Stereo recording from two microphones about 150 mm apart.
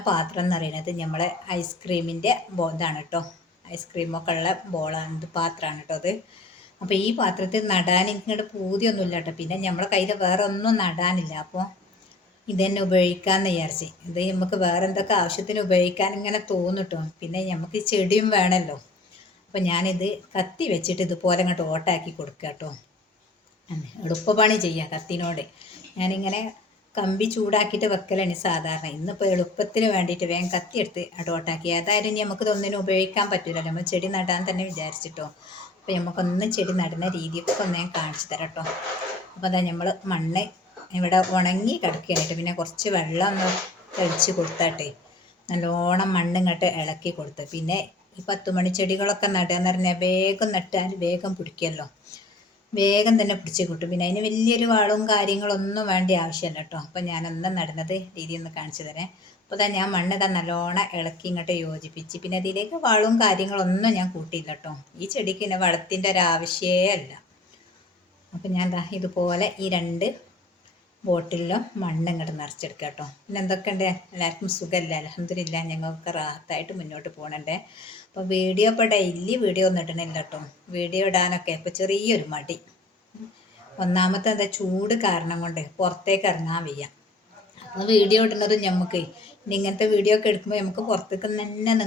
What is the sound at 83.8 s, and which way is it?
Speech, 35° left (ahead or behind).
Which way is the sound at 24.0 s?
40° left (ahead or behind).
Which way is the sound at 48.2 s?
25° left (ahead or behind).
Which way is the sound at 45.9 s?
30° left (ahead or behind).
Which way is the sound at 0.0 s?
30° left (ahead or behind).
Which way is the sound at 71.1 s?
35° left (ahead or behind).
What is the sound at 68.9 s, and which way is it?
Speech, 35° left (ahead or behind).